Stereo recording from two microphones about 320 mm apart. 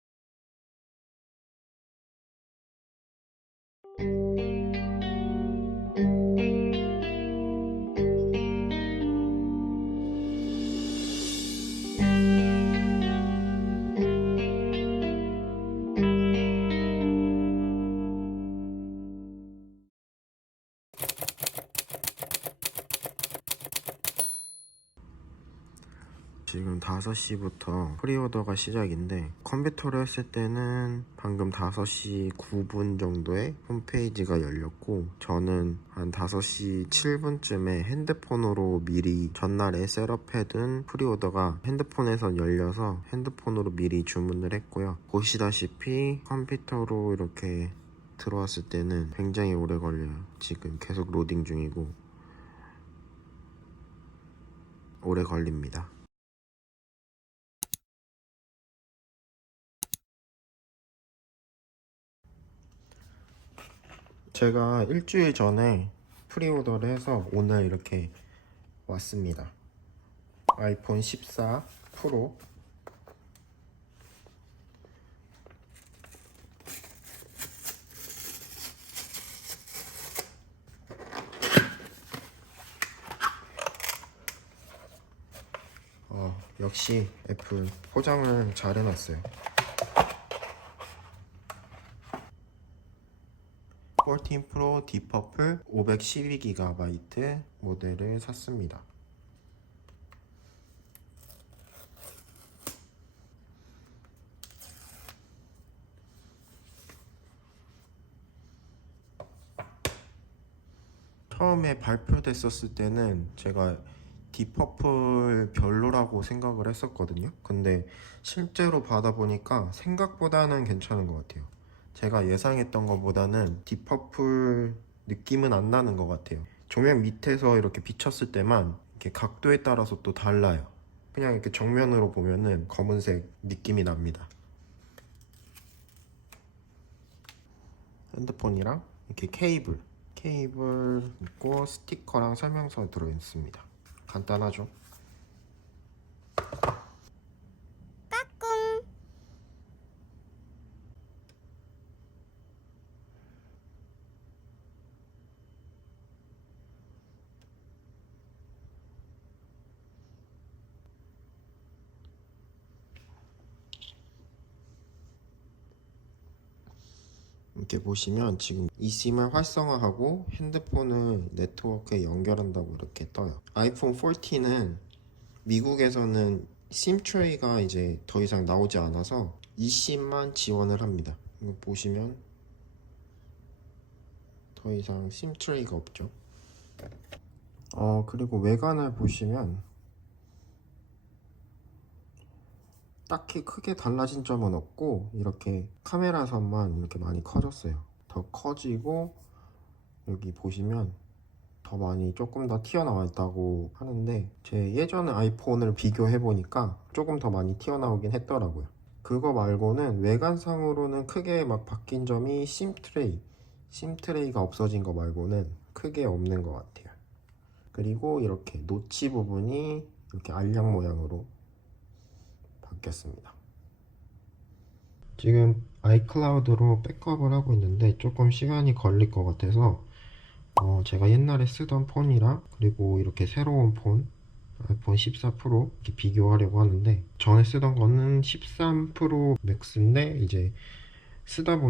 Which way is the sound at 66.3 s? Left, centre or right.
Right.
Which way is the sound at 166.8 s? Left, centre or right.
Centre.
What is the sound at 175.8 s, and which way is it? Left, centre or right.
Speech, right.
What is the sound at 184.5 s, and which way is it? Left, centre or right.
Speech, centre.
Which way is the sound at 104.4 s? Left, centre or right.
Centre.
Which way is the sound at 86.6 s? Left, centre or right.
Right.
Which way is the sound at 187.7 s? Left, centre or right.
Centre.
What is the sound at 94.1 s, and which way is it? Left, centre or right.
Speech, right.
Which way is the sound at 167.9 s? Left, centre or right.
Centre.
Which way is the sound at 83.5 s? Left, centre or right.
Centre.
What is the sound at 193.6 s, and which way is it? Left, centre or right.
Speech, centre.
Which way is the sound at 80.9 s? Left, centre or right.
Centre.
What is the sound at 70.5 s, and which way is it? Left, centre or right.
Speech, right.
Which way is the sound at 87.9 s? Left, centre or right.
Right.